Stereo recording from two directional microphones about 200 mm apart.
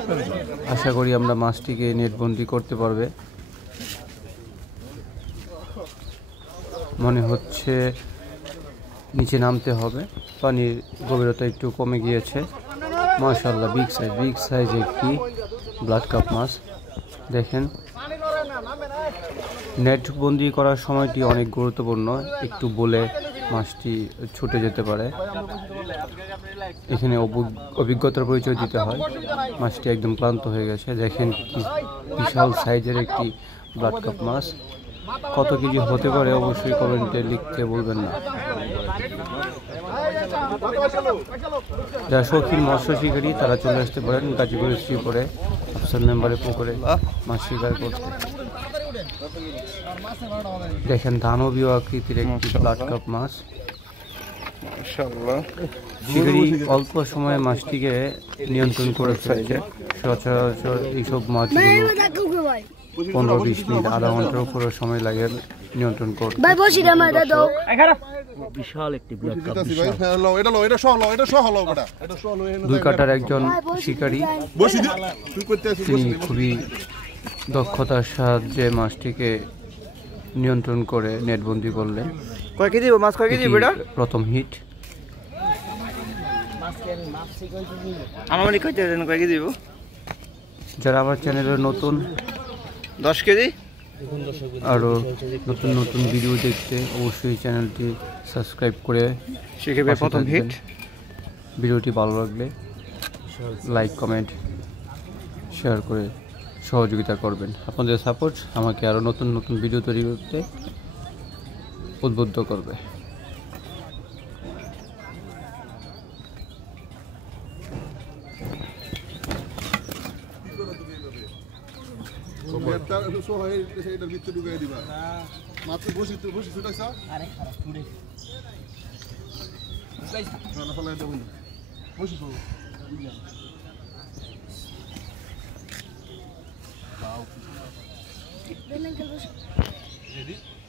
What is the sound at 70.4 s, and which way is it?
Speech, 55° right (ahead or behind).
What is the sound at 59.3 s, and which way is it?
Speech, 10° right (ahead or behind).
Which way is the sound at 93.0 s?
Centre (ahead or behind).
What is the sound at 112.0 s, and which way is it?
Speech, 25° left (ahead or behind).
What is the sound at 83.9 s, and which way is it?
Speech, 10° left (ahead or behind).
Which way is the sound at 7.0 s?
15° left (ahead or behind).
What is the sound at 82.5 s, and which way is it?
Speech, 10° right (ahead or behind).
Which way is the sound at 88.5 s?
10° right (ahead or behind).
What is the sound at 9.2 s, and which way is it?
Speech, 15° left (ahead or behind).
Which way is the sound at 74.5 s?
15° right (ahead or behind).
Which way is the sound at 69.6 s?
55° right (ahead or behind).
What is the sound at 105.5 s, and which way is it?
Speech, 15° left (ahead or behind).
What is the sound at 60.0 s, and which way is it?
Speech, 15° left (ahead or behind).